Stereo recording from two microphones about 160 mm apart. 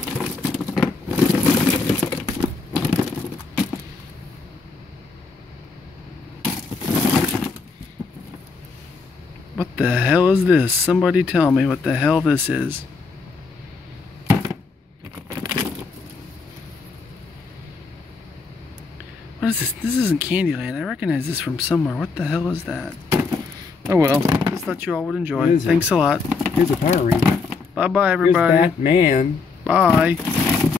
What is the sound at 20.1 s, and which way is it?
Speech, 10° right (ahead or behind).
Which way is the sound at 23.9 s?
20° right (ahead or behind).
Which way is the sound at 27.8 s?
10° right (ahead or behind).